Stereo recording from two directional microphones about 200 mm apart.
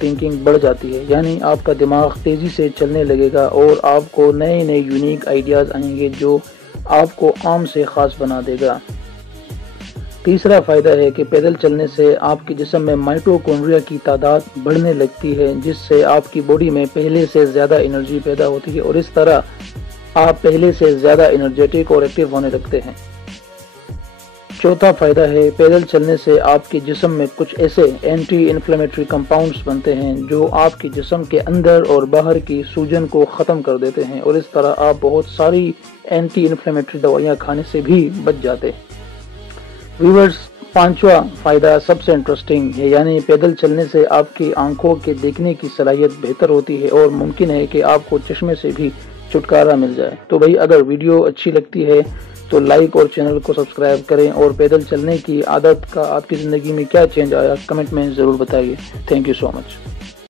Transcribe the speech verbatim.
Thinking बढ़ जाती है, यानी आपका दिमाग तेज़ी से चलने लगेगा और आपको नए नए यूनिक आइडियाज़ आएंगे जो आपको आम से ख़ास बना देगा। तीसरा फ़ायदा है कि पैदल चलने से आपके जिस्म में माइटोकॉन्ड्रिया की तादाद बढ़ने लगती है, जिससे आपकी बॉडी में पहले से ज़्यादा एनर्जी पैदा होती है और इस तरह आप पहले से ज़्यादा एनर्जेटिक और एक्टिव होने लगते हैं। चौथा फ़ायदा है पैदल चलने से आपके जिस्म में कुछ ऐसे एंटी इन्फ्लेमेटरी कंपाउंड्स बनते हैं जो आपके जिस्म के अंदर और बाहर की सूजन को ख़त्म कर देते हैं और इस तरह आप बहुत सारी एंटी इन्फ्लेमेटरी दवाइयाँ खाने से भी बच जाते हैं। व्यूअर्स, पांचवा फ़ायदा सबसे इंटरेस्टिंग है, यानी पैदल चलने से आपकी आंखों के देखने की सलाहियत बेहतर होती है और मुमकिन है कि आपको चश्मे से भी छुटकारा मिल जाए। तो भाई, अगर वीडियो अच्छी लगती है तो लाइक और चैनल को सब्सक्राइब करें और पैदल चलने की आदत का आपकी ज़िंदगी में क्या चेंज आया कमेंट में ज़रूर बताइए। Thank you so much.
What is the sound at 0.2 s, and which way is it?
Speech, 25° left (ahead or behind).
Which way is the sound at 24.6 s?
25° left (ahead or behind).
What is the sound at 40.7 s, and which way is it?
Speech, 25° left (ahead or behind).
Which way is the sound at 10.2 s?
25° left (ahead or behind).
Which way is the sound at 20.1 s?
25° left (ahead or behind).